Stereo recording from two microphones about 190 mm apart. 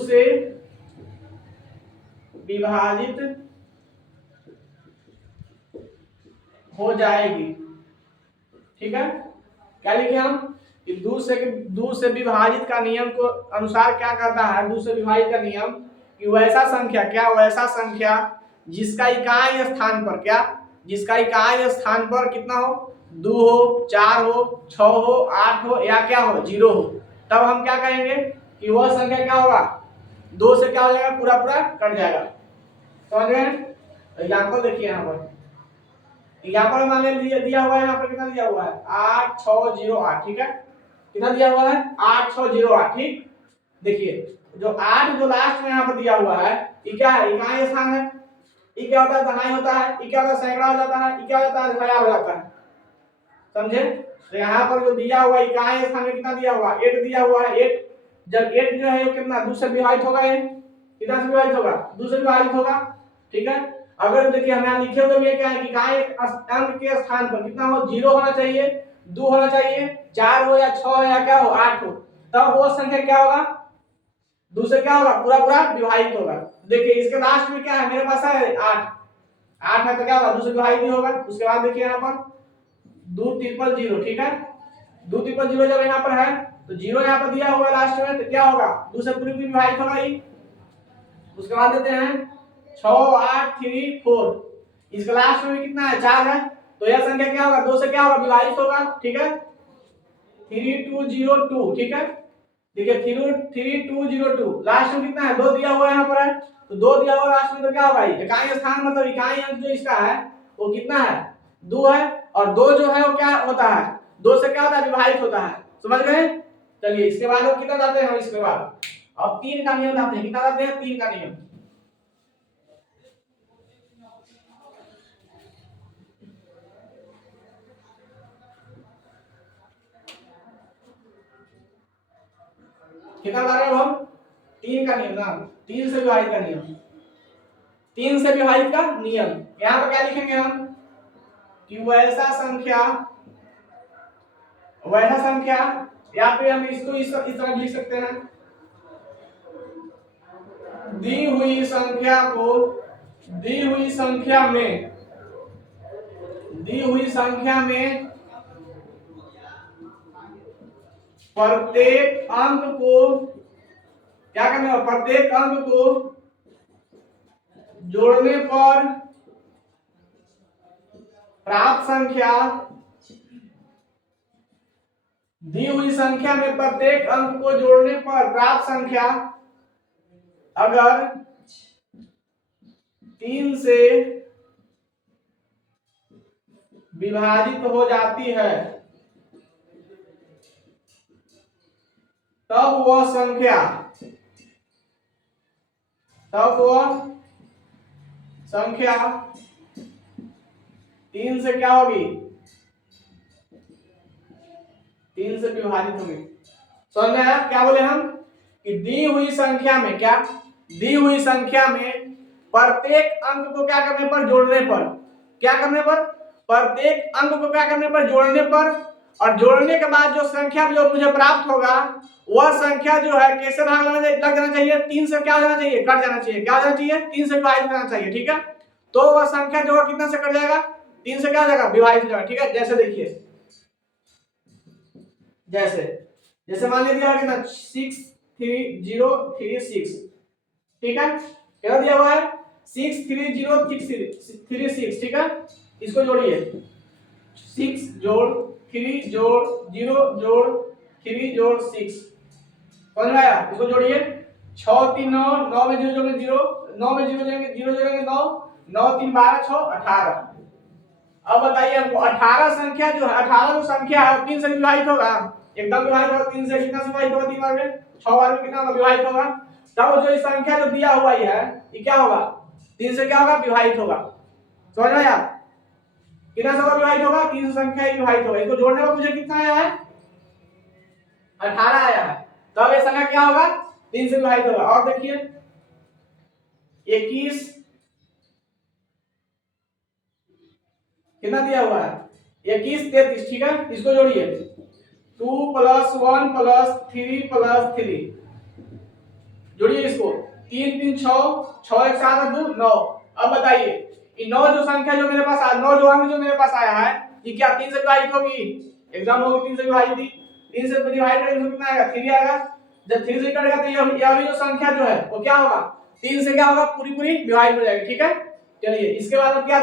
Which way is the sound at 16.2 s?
10° right (ahead or behind).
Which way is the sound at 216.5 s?
Centre (ahead or behind).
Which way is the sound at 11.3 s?
10° left (ahead or behind).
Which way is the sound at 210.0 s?
20° left (ahead or behind).